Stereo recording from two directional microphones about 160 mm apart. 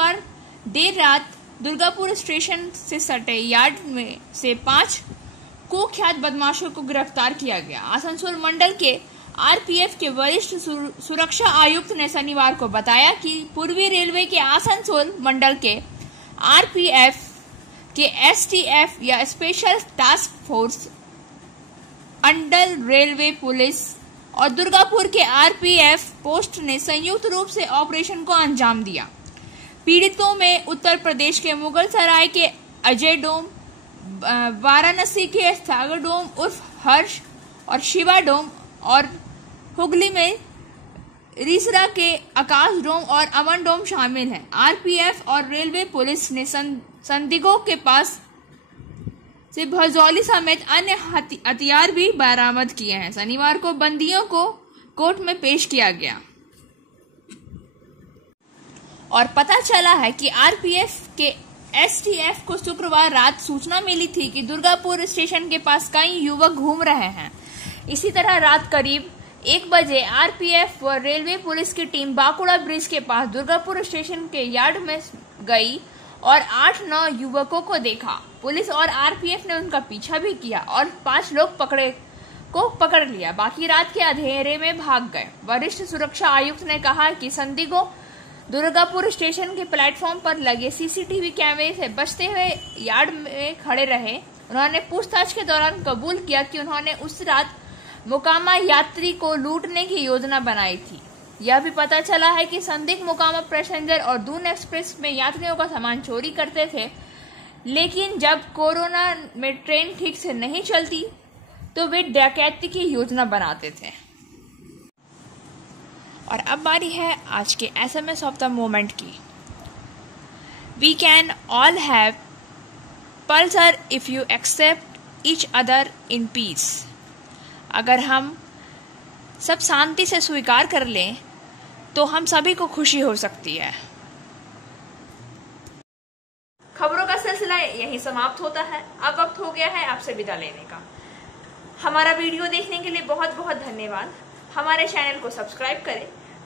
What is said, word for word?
और देर रात दुर्गापुर स्टेशन से सटे यार्ड में से पांच कुख्यात बदमाशों को गिरफ्तार किया गया। आसनसोल मंडल के आरपीएफ के वरिष्ठ सुरक्षा आयुक्त ने शनिवार को बताया कि पूर्वी रेलवे के आसनसोल मंडल के आरपीएफ के एसटीएफ या special task force, अंडल railway police और दुर्गापुर के आरपीएफ पोस्ट ने संयुक्त रूप से ऑपरेशन को अंजाम दिया। पीड़ितों में उत्तर प्रदेश के मुगलसराय के अजय डोम, वाराणसी के सागर डोम उर्फ हर्ष और शिवा डोम और हुगली में रीसरा के आकाश डोम और अमन डोम शामिल हैं। आरपीएफ और रेलवे पुलिस ने संदिग्धों के पास से भजौली समेत अन्य हथियार भी बरामद किए हैं। शनिवार को बंदियों को कोर्ट में पेश किया गया और पता चला है कि आरपीएफ के एसटीएफ को शुक्रवार रात सूचना मिली थी कि दुर्गापुर स्टेशन के पास कई युवक घूम रहे हैं। इसी तरह रात करीब एक बजे आरपीएफ व रेलवे पुलिस की टीम बाकुड़ा ब्रिज के पास दुर्गापुर स्टेशन के यार्ड में गई और आठ नौ युवकों को देखा। पुलिस और आरपीएफ ने उनका पीछा भी किया और पांच लोग पकड़े को पकड़ लिया, बाकी रात के अंधेरे में भाग गए। वरिष्ठ सुरक्षा आयुक्त ने कहा कि संदिग्धों दुर्गापुर स्टेशन के प्लेटफॉर्म पर लगे सीसीटीवी कैमरे से बचते हुए यार्ड में खड़े रहे। उन्होंने पूछताछ के दौरान कबूल किया कि उन्होंने उस रात मोकामा यात्री को लूटने की योजना बनाई थी। यह भी पता चला है कि संदिग्ध मोकामा पैसेंजर और दून एक्सप्रेस में यात्रियों का सामान चोरी करते थे, लेकिन जब कोरोना में ट्रेन ठीक से नहीं चलती तो वे डकैती की योजना बनाते थे। और अब बारी है आज के एसएमएस ऑफ द मोमेंट की। We can all have Pulsar if you accept each other in peace. अगर हम सब शांति से स्वीकार कर लें तो हम सभी को खुशी हो सकती है। खबरों का सिलसिला यही समाप्त होता है। अब वक्त हो गया है आपसे विदा लेने का। हमारा वीडियो देखने के लिए बहुत बहुत धन्यवाद। हमारे चैनल को सब्सक्राइब करें।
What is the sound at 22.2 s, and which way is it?
A woman's voice, 50° right (ahead or behind).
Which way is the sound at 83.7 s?
30° right (ahead or behind).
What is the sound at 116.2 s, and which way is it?
A woman's voice, 45° right (ahead or behind).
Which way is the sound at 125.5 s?
45° right (ahead or behind).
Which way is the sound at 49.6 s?
55° right (ahead or behind).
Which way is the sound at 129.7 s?
40° right (ahead or behind).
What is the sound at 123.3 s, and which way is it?
A woman's voice, 40° right (ahead or behind).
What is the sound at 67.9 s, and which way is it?
A woman's voice, 35° right (ahead or behind).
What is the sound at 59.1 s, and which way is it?
A woman's voice, 45° right (ahead or behind).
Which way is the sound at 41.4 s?
55° right (ahead or behind).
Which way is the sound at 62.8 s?
45° right (ahead or behind).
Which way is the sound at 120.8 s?
45° right (ahead or behind).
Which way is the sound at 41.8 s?
55° right (ahead or behind).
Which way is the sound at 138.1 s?
5° right (ahead or behind).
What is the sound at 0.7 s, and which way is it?
A woman's voice, 45° right (ahead or behind).